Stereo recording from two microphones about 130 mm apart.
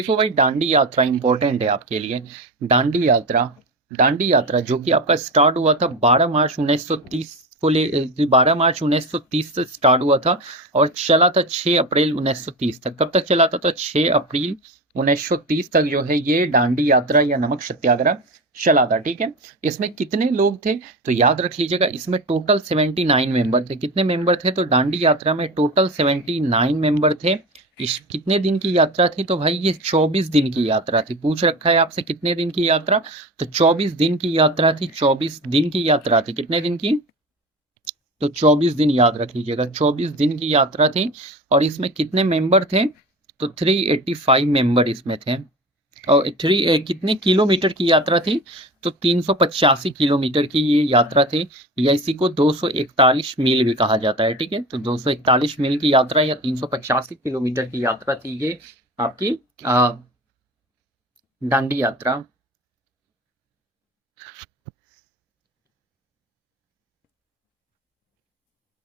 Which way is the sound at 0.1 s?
45° right (ahead or behind).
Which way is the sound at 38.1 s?
55° right (ahead or behind).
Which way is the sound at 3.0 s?
85° right.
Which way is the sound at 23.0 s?
50° right (ahead or behind).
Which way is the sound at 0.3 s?
60° right (ahead or behind).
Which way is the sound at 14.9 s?
90° right.